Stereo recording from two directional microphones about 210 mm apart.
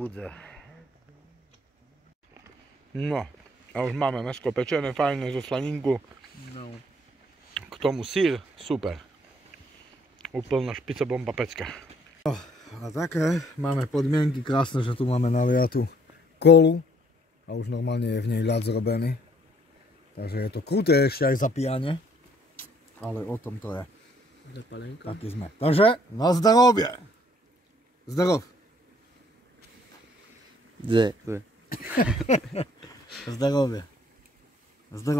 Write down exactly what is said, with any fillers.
Budzę. No, a już mamy mesko pieczone, fajne ze slaningu. No. K tomu sír, super. Úplná špica bomba pecka. No, a také máme podmienky krásne, že tu máme naliatú kolu a už normálne je v nej ľad zrobený. Takže je to kruté ešte aj zapíjanie, ale o tom to je. Zapalenka. Taký sme. Takže na zdravie! Zdarov! Děkuji. Zdravě. Zdravě.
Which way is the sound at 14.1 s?
20° left (ahead or behind).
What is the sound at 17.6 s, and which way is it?
Speech, 55° left (ahead or behind).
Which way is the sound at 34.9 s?
15° left (ahead or behind).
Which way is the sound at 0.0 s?
5° left (ahead or behind).